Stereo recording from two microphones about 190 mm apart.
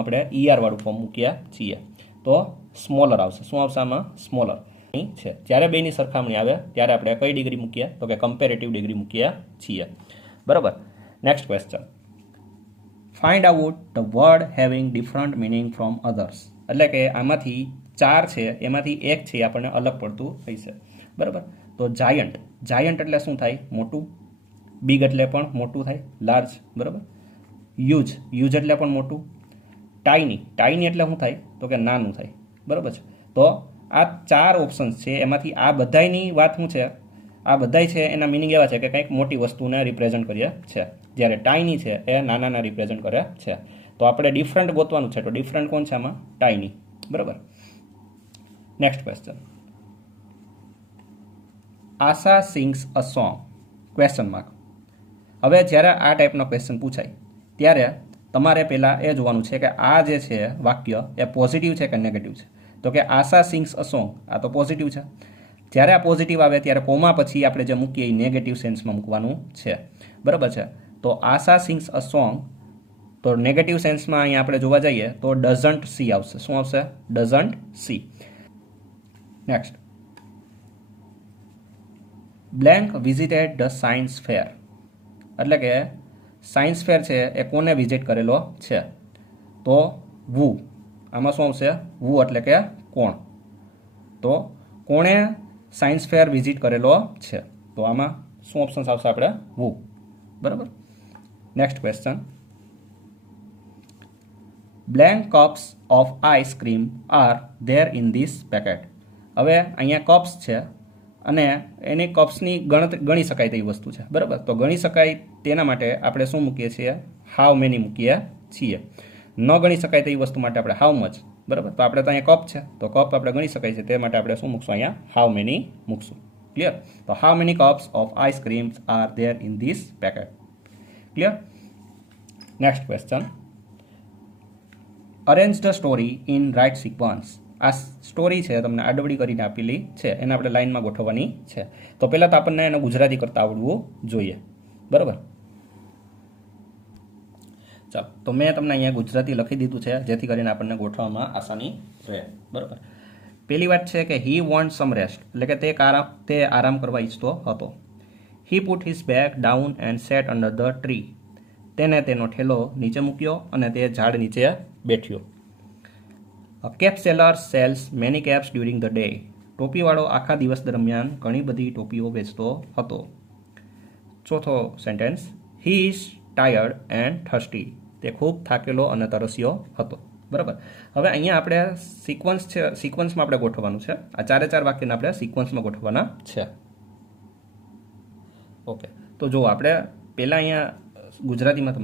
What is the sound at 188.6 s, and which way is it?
Speech, 30° right (ahead or behind).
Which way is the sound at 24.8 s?
45° right (ahead or behind).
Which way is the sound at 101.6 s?
55° right (ahead or behind).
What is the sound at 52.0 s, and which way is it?
Speech, 50° right (ahead or behind).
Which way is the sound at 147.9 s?
50° right (ahead or behind).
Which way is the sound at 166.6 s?
55° right (ahead or behind).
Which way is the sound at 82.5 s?
55° right (ahead or behind).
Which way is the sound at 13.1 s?
55° right (ahead or behind).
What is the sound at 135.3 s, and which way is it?
Speech, 55° right (ahead or behind).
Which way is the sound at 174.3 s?
65° right (ahead or behind).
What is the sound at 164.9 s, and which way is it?
Speech, 35° right (ahead or behind).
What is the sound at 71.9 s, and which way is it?
Speech, 60° right (ahead or behind).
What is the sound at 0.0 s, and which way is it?
Speech, 40° right (ahead or behind).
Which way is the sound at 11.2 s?
30° right (ahead or behind).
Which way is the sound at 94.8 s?
55° right (ahead or behind).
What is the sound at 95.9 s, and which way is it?
Speech, 60° right (ahead or behind).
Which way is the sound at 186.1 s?
40° right (ahead or behind).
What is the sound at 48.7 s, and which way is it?
Speech, 45° right (ahead or behind).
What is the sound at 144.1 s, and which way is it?
Speech, 45° right (ahead or behind).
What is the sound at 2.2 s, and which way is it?
Speech, 40° right (ahead or behind).